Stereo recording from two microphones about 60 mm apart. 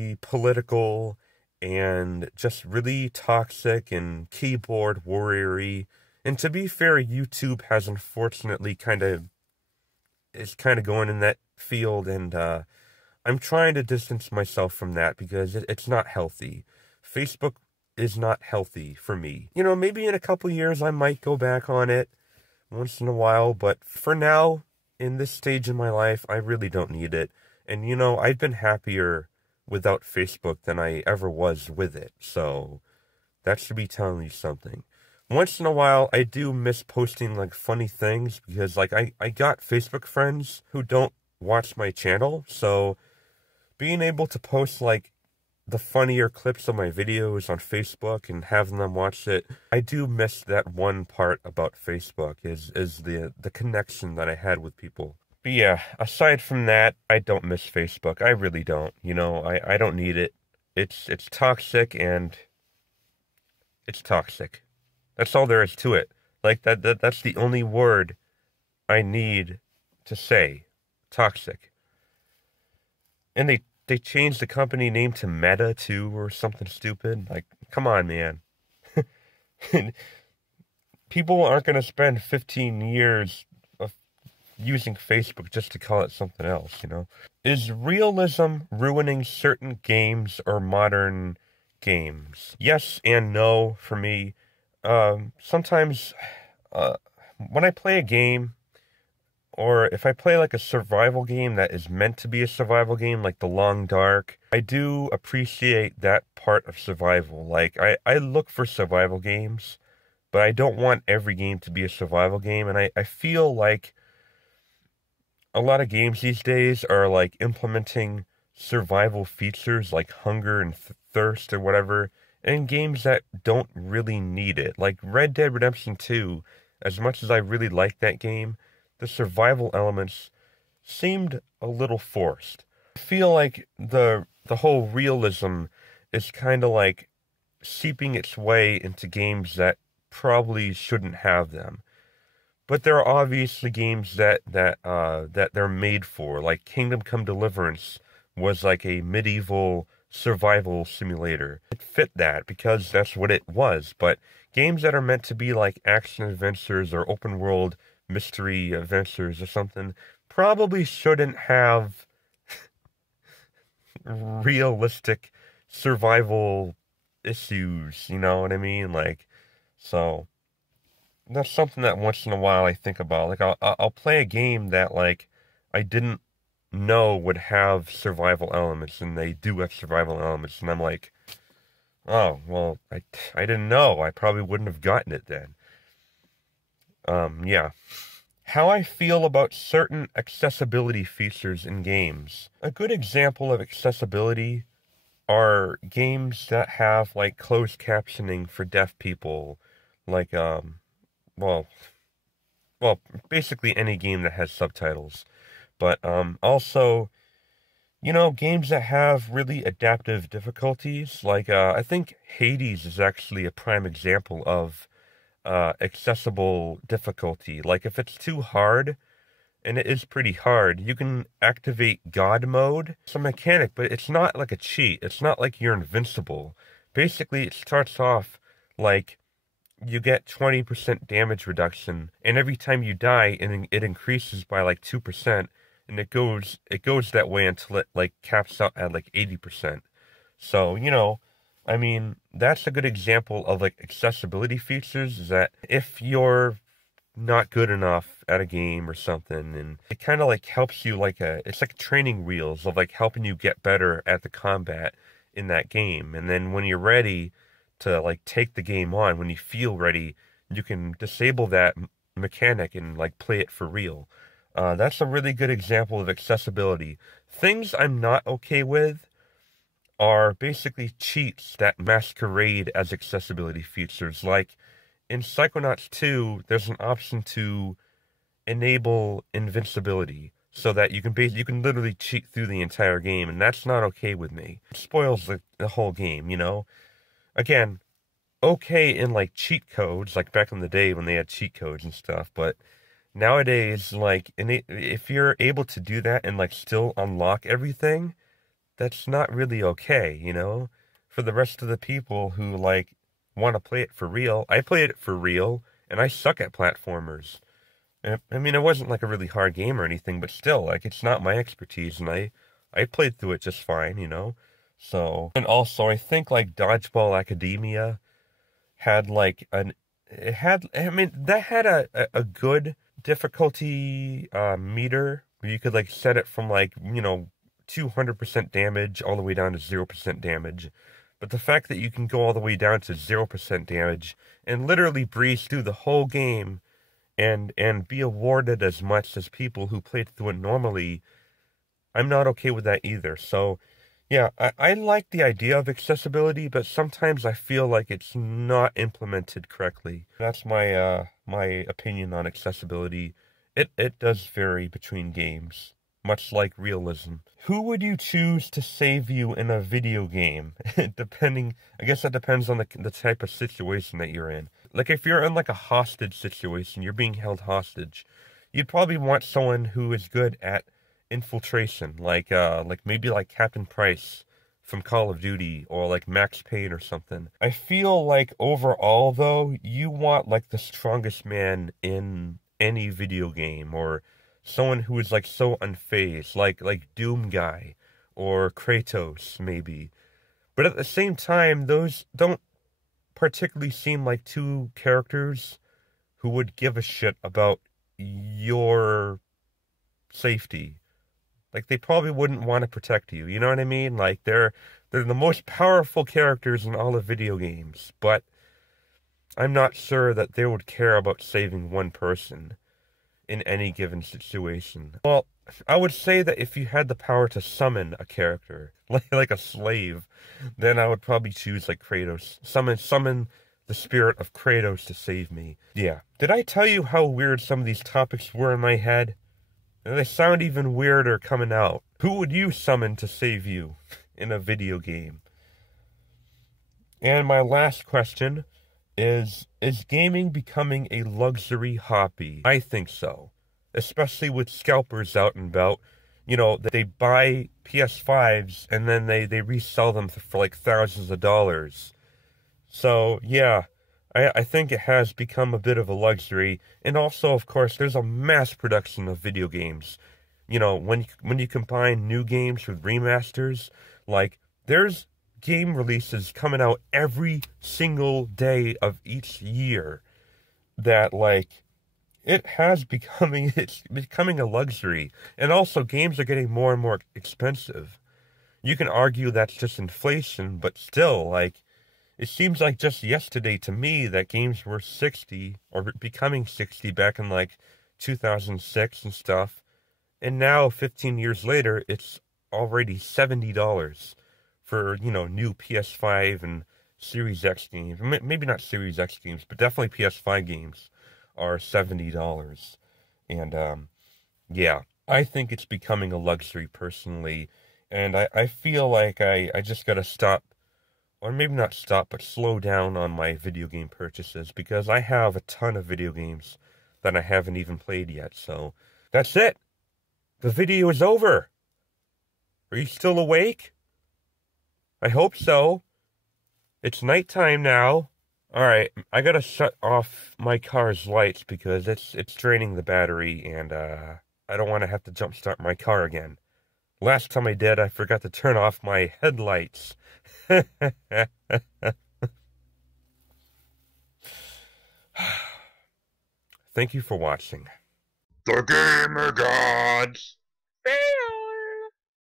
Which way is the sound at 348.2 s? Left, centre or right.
Right.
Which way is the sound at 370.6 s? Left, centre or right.
Right.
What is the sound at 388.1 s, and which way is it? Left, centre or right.
Speech, right.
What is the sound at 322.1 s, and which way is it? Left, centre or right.
Speech, right.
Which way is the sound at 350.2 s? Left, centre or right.
Right.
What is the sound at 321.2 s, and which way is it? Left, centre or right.
Speech, right.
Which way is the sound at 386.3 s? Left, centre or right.
Right.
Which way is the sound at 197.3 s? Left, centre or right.
Right.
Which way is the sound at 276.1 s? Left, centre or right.
Right.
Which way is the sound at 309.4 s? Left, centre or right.
Right.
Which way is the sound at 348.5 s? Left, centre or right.
Right.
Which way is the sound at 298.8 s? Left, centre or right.
Right.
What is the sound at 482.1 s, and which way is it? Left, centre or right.
Speech, right.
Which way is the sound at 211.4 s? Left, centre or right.
Right.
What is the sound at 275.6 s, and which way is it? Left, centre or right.
Speech, right.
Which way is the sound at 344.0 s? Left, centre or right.
Right.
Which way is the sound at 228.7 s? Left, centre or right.
Right.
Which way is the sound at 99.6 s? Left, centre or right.
Right.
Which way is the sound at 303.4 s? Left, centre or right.
Right.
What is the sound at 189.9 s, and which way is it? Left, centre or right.
Speech, right.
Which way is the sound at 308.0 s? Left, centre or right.
Right.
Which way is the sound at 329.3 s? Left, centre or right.
Right.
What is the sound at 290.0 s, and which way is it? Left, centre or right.
Speech, right.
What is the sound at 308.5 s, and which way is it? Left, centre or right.
Speech, right.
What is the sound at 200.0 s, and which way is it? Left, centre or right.
Speech, right.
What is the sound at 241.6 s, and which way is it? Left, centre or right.
Speech, right.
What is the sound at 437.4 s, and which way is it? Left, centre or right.
Speech, right.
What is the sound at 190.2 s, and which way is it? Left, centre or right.
Speech, right.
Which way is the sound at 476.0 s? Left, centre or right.
Right.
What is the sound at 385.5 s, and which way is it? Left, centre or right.
Speech, right.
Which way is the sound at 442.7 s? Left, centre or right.
Right.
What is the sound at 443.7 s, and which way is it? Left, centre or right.
Speech, right.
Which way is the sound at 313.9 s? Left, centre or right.
Right.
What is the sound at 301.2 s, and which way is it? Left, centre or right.
Speech, right.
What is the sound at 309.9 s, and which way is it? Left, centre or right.
Speech, right.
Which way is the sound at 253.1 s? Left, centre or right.
Right.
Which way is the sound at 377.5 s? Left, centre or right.
Right.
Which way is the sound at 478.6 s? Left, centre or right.
Right.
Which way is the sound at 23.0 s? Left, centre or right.
Right.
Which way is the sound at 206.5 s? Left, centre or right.
Right.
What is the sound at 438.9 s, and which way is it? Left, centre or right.
Speech, right.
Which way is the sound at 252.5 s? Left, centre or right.
Right.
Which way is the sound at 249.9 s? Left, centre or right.
Right.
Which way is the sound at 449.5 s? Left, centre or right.
Right.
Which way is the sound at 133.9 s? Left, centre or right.
Right.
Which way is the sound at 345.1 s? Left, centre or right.
Right.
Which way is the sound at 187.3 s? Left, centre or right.
Right.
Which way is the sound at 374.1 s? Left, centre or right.
Right.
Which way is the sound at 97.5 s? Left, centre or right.
Right.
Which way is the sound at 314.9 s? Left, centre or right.
Right.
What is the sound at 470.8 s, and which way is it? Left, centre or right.
Speech, right.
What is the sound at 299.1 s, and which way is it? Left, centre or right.
Speech, right.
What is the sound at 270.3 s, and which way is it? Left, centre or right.
Speech, right.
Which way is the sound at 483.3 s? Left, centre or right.
Right.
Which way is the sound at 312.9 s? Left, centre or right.
Right.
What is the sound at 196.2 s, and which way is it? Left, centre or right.
Speech, right.